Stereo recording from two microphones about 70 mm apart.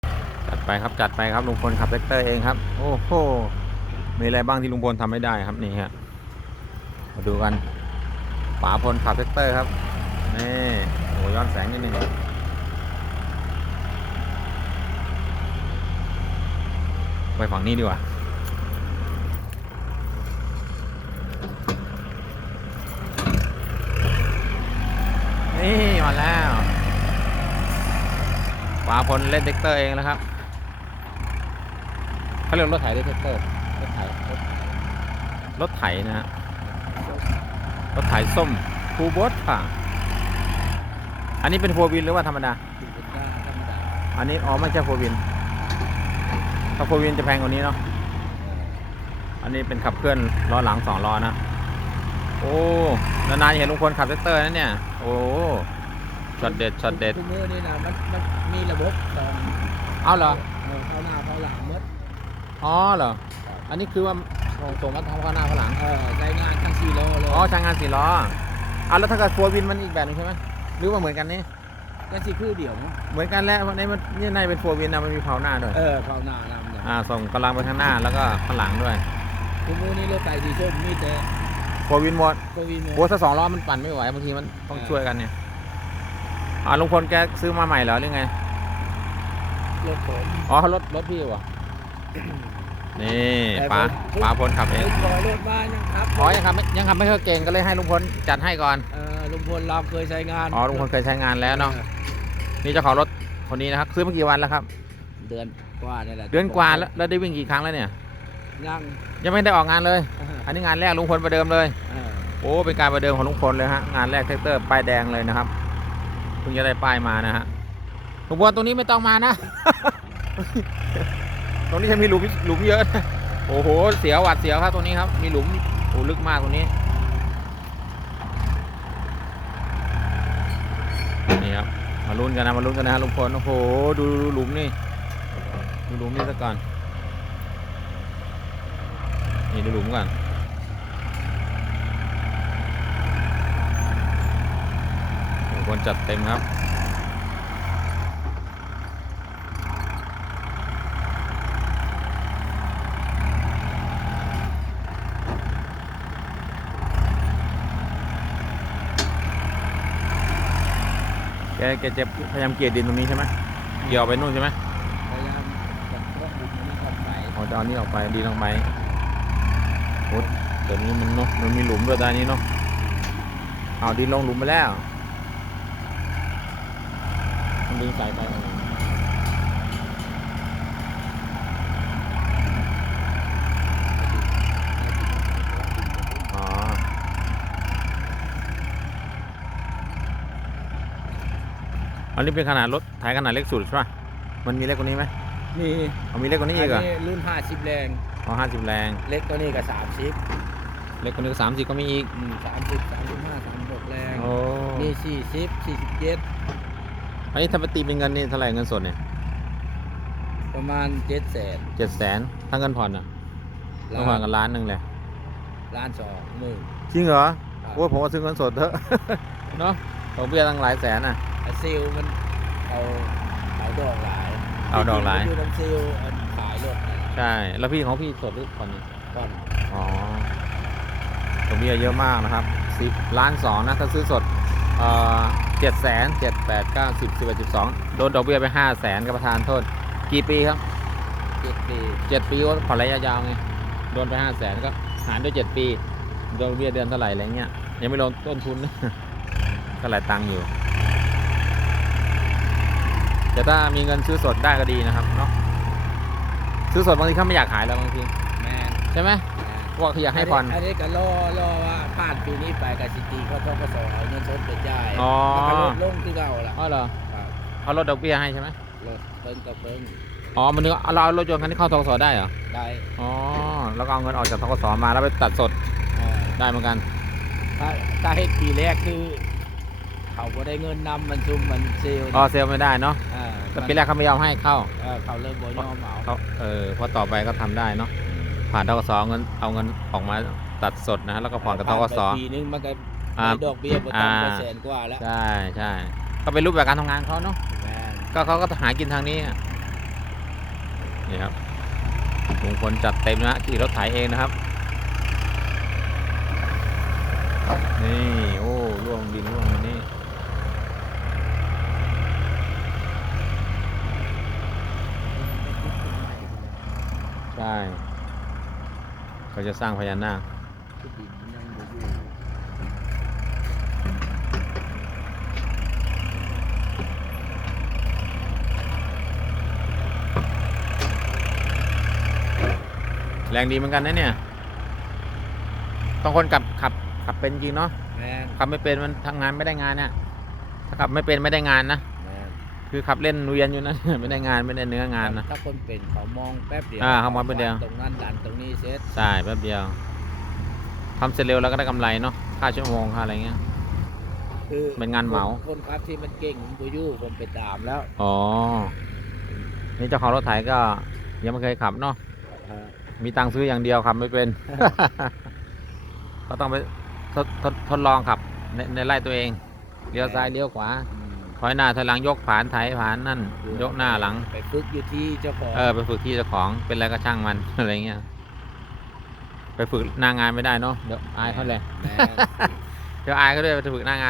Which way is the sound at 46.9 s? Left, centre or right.
Right.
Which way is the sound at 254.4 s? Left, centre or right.
Right.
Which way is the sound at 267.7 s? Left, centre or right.
Centre.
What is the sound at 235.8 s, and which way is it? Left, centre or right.
Speech, right.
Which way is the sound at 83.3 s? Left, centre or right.
Right.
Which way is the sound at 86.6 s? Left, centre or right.
Right.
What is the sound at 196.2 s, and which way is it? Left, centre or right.
Speech, right.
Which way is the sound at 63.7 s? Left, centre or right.
Right.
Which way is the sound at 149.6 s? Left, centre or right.
Right.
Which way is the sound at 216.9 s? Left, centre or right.
Right.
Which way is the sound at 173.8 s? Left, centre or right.
Right.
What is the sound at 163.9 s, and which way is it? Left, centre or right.
Speech, left.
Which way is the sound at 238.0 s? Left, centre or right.
Right.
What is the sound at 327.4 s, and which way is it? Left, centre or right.
Vehicle, left.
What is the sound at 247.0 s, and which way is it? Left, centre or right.
Speech, right.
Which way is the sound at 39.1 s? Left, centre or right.
Right.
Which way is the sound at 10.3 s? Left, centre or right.
Right.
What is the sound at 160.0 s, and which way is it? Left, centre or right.
Vehicle, right.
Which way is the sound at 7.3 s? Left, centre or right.
Right.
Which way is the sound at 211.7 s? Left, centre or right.
Right.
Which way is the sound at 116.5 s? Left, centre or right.
Right.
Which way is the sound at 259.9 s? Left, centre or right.
Right.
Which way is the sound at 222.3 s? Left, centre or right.
Right.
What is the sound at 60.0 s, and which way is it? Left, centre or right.
Speech, right.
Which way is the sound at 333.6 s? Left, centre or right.
Right.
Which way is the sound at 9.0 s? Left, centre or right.
Right.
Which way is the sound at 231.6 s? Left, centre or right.
Right.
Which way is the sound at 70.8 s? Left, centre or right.
Right.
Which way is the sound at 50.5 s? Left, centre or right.
Right.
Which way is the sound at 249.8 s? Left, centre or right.
Right.